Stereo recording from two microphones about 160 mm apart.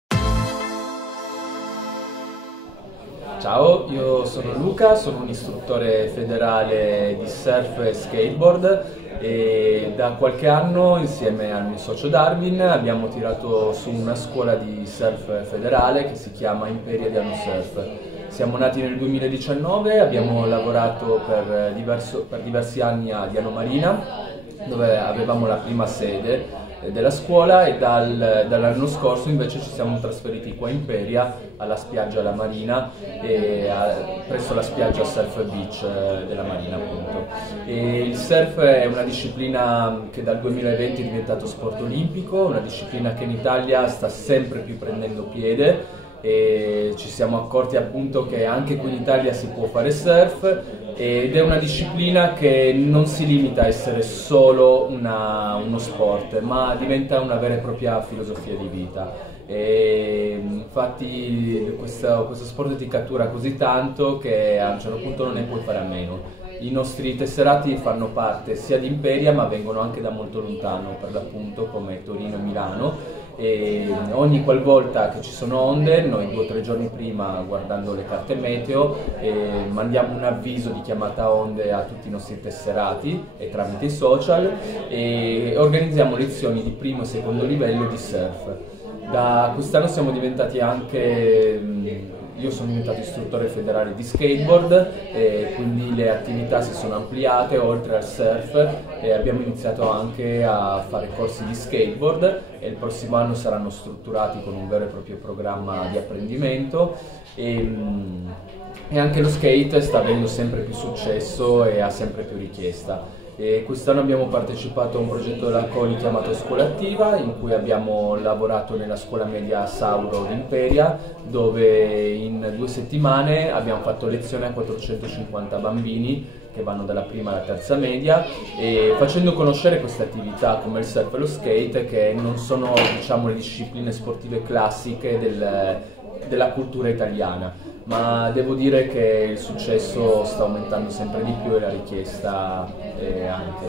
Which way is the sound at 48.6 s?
20° right (ahead or behind).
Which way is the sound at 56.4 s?
20° right (ahead or behind).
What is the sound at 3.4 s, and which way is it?
A man's voice, 15° right (ahead or behind).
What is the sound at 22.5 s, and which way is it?
A man's voice, 20° right (ahead or behind).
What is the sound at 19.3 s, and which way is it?
A man's voice, 20° right (ahead or behind).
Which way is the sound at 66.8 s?
20° right (ahead or behind).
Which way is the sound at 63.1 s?
20° right (ahead or behind).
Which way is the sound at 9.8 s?
15° right (ahead or behind).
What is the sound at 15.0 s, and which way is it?
A man's voice, 20° right (ahead or behind).